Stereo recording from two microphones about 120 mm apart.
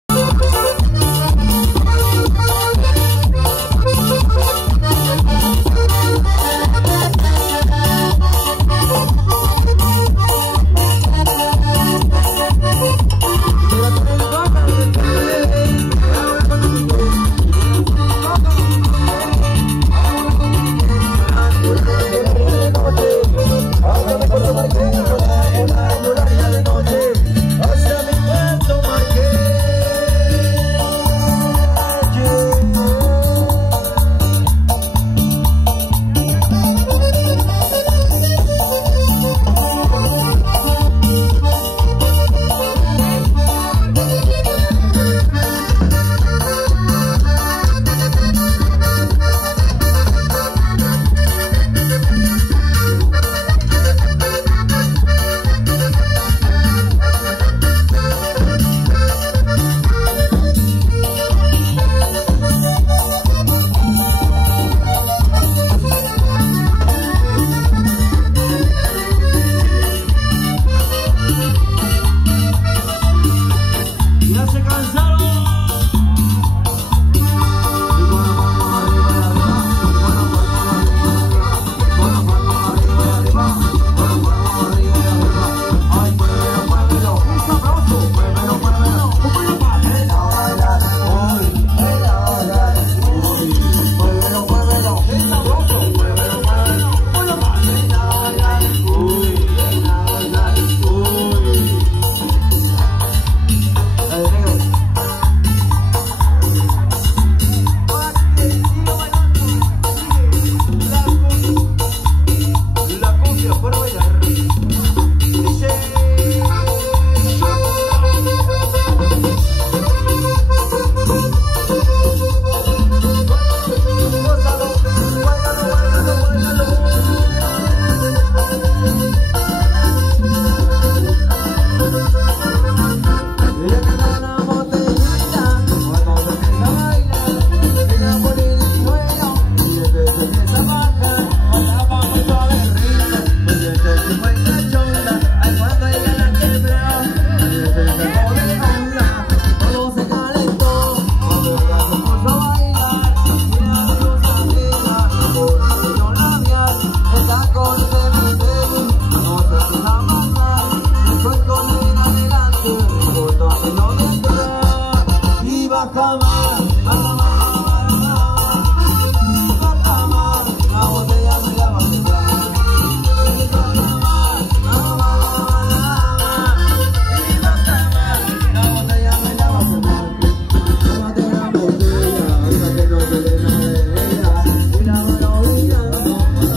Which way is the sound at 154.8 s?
60° right (ahead or behind).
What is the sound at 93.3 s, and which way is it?
Music, 25° left (ahead or behind).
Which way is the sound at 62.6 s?
25° left (ahead or behind).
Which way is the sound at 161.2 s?
55° right (ahead or behind).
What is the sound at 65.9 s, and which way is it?
Music, 25° left (ahead or behind).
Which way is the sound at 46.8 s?
5° right (ahead or behind).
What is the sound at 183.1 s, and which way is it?
Music, centre (ahead or behind).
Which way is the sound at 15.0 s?
5° left (ahead or behind).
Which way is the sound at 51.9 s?
5° right (ahead or behind).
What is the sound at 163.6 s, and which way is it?
Music, 55° right (ahead or behind).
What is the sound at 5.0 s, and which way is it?
Music, 15° left (ahead or behind).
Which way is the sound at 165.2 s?
60° right (ahead or behind).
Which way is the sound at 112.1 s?
5° right (ahead or behind).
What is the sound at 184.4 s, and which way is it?
Music, 20° left (ahead or behind).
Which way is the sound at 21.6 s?
10° left (ahead or behind).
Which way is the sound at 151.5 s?
60° right (ahead or behind).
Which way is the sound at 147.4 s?
5° right (ahead or behind).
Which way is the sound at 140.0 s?
20° left (ahead or behind).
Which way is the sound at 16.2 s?
15° left (ahead or behind).